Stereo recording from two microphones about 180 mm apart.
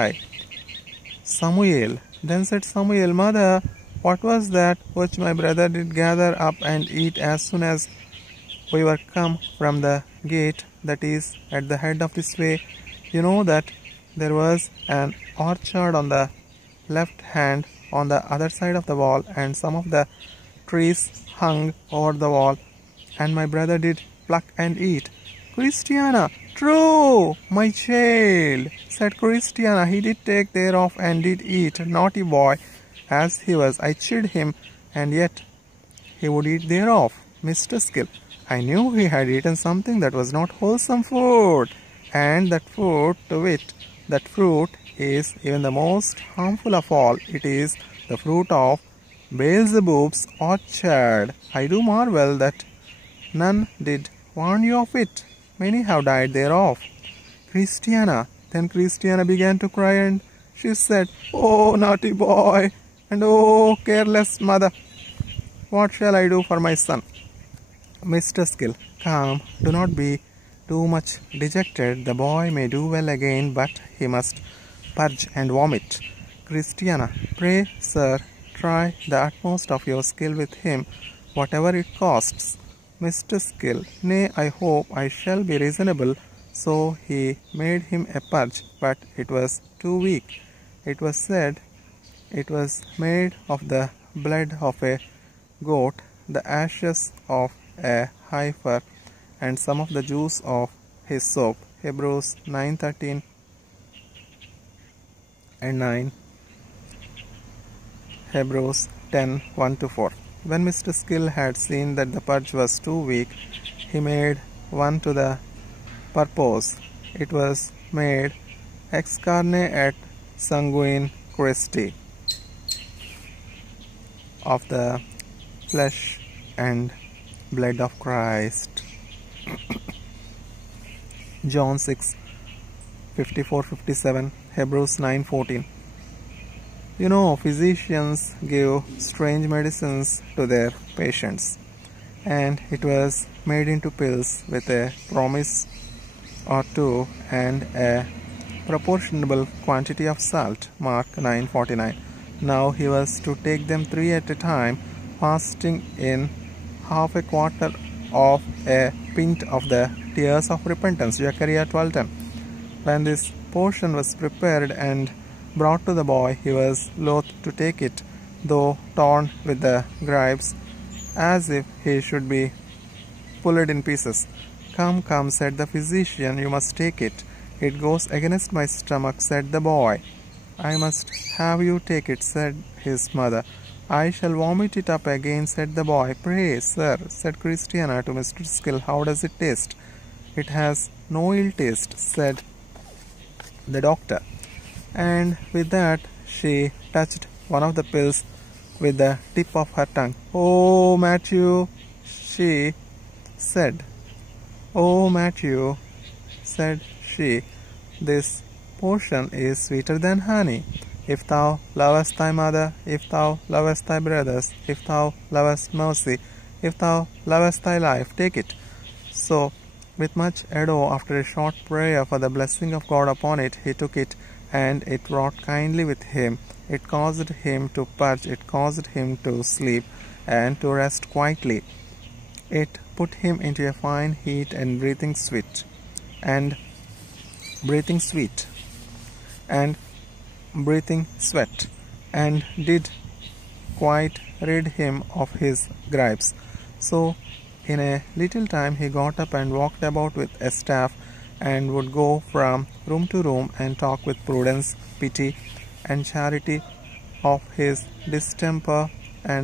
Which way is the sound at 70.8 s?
15° left (ahead or behind).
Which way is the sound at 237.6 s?
15° left (ahead or behind).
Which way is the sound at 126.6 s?
10° left (ahead or behind).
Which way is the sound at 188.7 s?
10° left (ahead or behind).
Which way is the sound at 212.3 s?
15° left (ahead or behind).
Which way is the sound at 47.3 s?
10° left (ahead or behind).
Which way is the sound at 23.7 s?
10° left (ahead or behind).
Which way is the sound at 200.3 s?
20° left (ahead or behind).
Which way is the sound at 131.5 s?
15° left (ahead or behind).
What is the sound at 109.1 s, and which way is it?
Speech, 15° left (ahead or behind).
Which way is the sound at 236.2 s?
10° left (ahead or behind).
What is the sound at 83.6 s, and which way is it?
Speech, 10° left (ahead or behind).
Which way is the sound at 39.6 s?
20° left (ahead or behind).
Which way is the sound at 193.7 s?
15° left (ahead or behind).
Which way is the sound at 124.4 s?
15° left (ahead or behind).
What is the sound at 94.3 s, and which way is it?
Speech, 10° left (ahead or behind).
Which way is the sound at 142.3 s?
10° left (ahead or behind).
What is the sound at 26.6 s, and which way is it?
Speech, 20° left (ahead or behind).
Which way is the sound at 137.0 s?
15° left (ahead or behind).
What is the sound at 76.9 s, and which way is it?
Speech, 10° left (ahead or behind).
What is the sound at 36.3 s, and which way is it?
Speech, 15° left (ahead or behind).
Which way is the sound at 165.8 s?
15° left (ahead or behind).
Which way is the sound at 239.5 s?
10° left (ahead or behind).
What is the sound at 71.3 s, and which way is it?
Speech, 5° left (ahead or behind).